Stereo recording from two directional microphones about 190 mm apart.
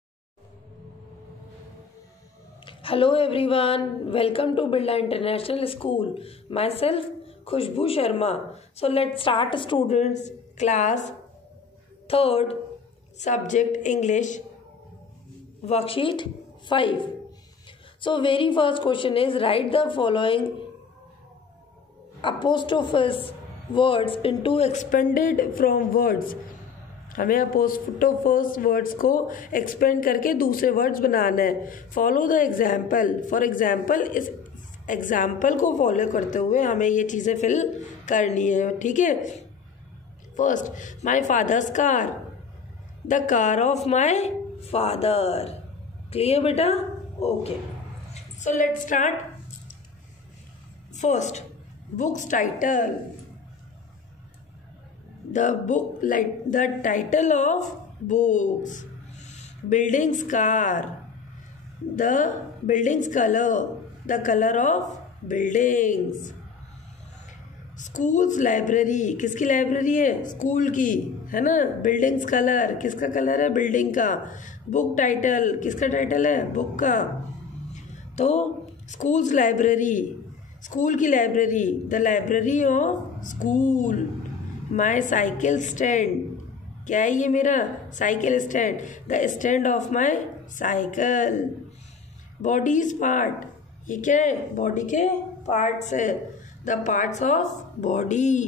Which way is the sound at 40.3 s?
40° left (ahead or behind).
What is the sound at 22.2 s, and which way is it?
A woman's voice, 25° left (ahead or behind).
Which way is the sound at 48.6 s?
45° left (ahead or behind).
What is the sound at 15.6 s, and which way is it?
A woman's voice, 30° left (ahead or behind).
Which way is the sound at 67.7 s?
40° left (ahead or behind).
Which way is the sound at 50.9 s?
40° left (ahead or behind).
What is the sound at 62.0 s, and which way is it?
Speech, 45° left (ahead or behind).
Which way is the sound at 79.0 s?
40° left (ahead or behind).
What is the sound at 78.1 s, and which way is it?
Speech, 35° left (ahead or behind).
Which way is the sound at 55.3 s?
40° left (ahead or behind).